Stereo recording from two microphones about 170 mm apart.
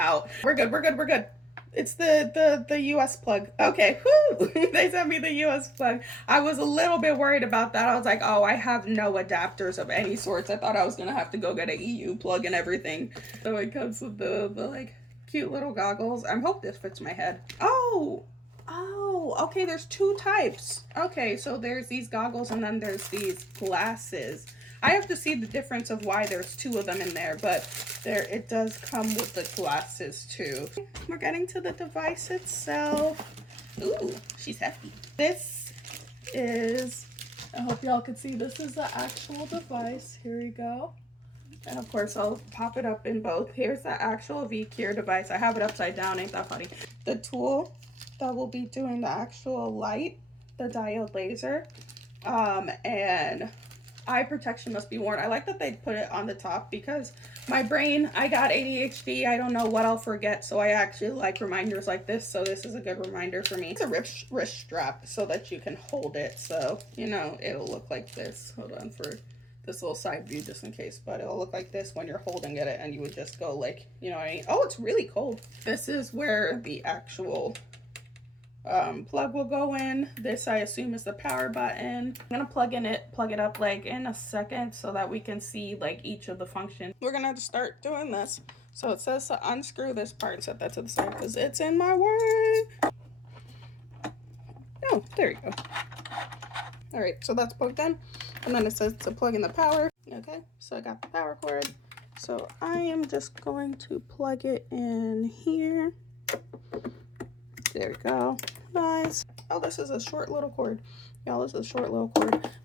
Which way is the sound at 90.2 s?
50° left (ahead or behind).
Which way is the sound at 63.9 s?
50° left (ahead or behind).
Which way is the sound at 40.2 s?
25° left (ahead or behind).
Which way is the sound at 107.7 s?
30° left (ahead or behind).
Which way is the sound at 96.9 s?
50° left (ahead or behind).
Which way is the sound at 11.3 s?
10° left (ahead or behind).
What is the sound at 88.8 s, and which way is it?
Speech, 40° left (ahead or behind).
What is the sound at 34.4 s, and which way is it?
Speech, 5° left (ahead or behind).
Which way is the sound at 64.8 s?
5° right (ahead or behind).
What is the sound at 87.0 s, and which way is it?
Speech, 45° left (ahead or behind).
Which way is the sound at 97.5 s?
40° left (ahead or behind).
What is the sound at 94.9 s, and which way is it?
Speech, 50° left (ahead or behind).